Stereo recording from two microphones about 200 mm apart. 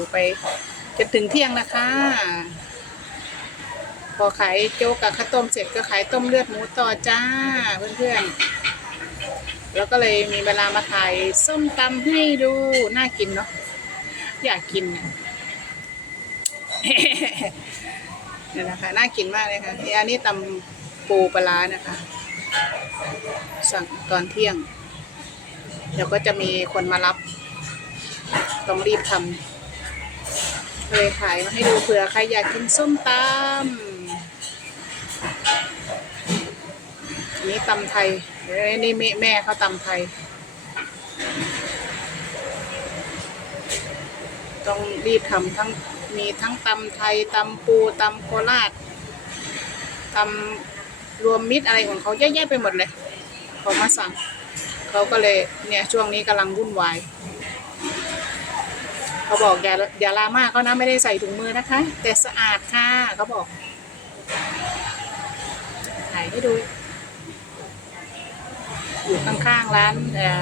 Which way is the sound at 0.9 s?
5° left (ahead or behind).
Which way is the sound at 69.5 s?
10° left (ahead or behind).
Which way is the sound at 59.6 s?
10° left (ahead or behind).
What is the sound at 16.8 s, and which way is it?
Speech, 5° left (ahead or behind).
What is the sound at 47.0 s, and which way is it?
Speech, 5° left (ahead or behind).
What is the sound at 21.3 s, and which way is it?
A woman's voice, 5° left (ahead or behind).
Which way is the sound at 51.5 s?
5° left (ahead or behind).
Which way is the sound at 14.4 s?
5° left (ahead or behind).